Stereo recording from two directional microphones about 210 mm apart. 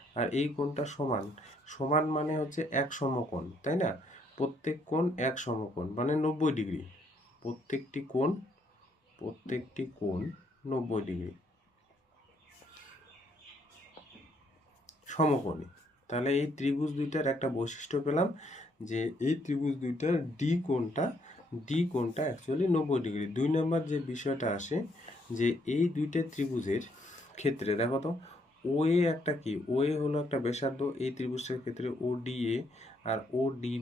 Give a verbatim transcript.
আর এই কোণটা সমান, সমান মানে হচ্ছে এক সমকোণ, তাই না? প্রত্যেক কোণ এক সমকোণ মানে নব্বই ডিগ্রি, প্রত্যেকটি কোণ প্রত্যেকটি কোণ নব্বই ডিগ্রি সমকোণী। তাহলে এই ত্রিভুজ দুইটার একটা বৈশিষ্ট্য পেলাম যে এই ত্রিভুজ দুইটার ডি কোণটা ডি কোণটা অ্যাকচুয়ালি নব্বই ডিগ্রি। দুই নম্বর যে বিষয়টা আসে যে এই দুইটা ত্রিভুজের ক্ষেত্রে দেখো তো ও এ একটা কি, ও এ হলো একটা ব্যাসার্ধ এই ত্রিভুজের ক্ষেত্রে ও D A R O D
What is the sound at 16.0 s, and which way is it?
Speech, 35° left (ahead or behind).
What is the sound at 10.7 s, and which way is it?
Speech, 35° left (ahead or behind).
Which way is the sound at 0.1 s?
35° left (ahead or behind).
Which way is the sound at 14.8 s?
35° left (ahead or behind).